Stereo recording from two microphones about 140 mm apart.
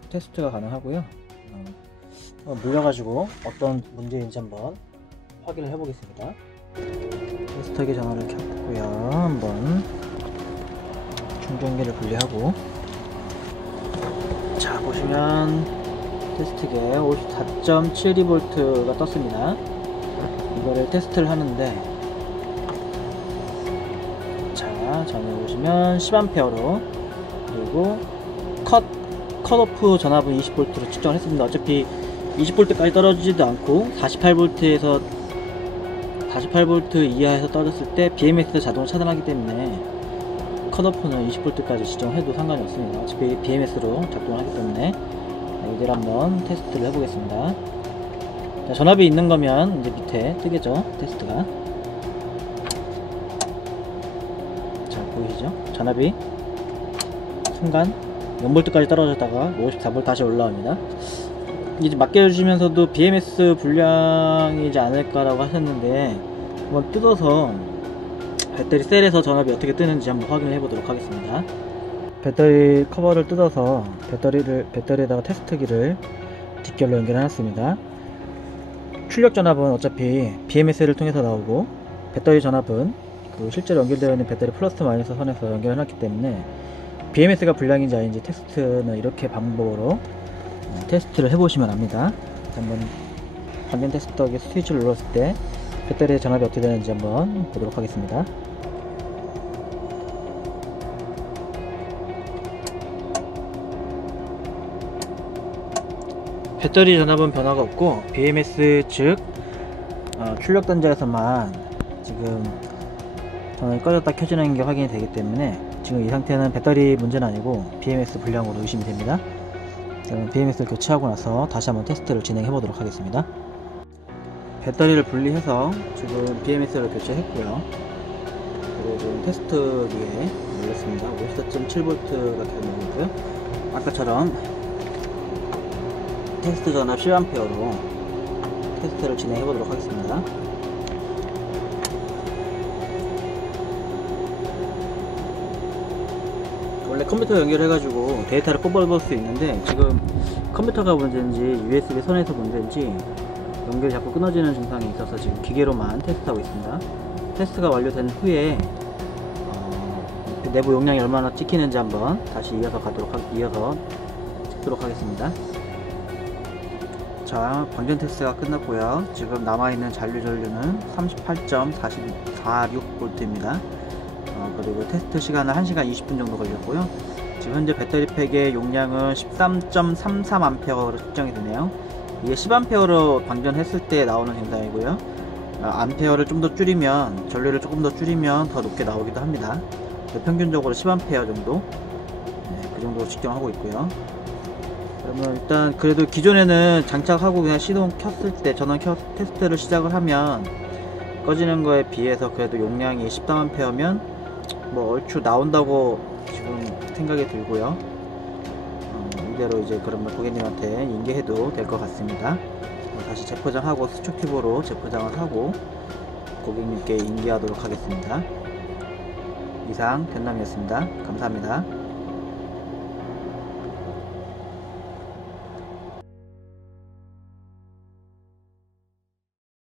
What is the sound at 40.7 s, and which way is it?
A man's voice, 40° left (ahead or behind).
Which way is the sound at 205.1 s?
20° right (ahead or behind).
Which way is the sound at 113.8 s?
20° right (ahead or behind).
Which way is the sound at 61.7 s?
35° left (ahead or behind).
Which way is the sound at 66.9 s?
60° left (ahead or behind).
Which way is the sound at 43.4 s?
40° left (ahead or behind).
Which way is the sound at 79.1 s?
Centre (ahead or behind).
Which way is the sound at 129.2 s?
30° right (ahead or behind).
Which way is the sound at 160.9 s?
25° right (ahead or behind).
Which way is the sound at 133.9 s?
15° right (ahead or behind).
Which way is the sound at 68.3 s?
55° left (ahead or behind).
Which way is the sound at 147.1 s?
25° right (ahead or behind).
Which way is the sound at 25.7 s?
30° left (ahead or behind).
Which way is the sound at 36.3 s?
40° left (ahead or behind).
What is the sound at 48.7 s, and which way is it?
Speech, 35° left (ahead or behind).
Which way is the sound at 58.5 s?
35° left (ahead or behind).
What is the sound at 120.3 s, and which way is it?
Speech, 25° right (ahead or behind).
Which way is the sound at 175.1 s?
25° right (ahead or behind).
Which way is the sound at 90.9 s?
45° left (ahead or behind).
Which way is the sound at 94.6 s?
5° left (ahead or behind).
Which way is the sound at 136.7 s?
20° right (ahead or behind).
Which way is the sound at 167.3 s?
20° right (ahead or behind).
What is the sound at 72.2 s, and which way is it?
Speech, 10° right (ahead or behind).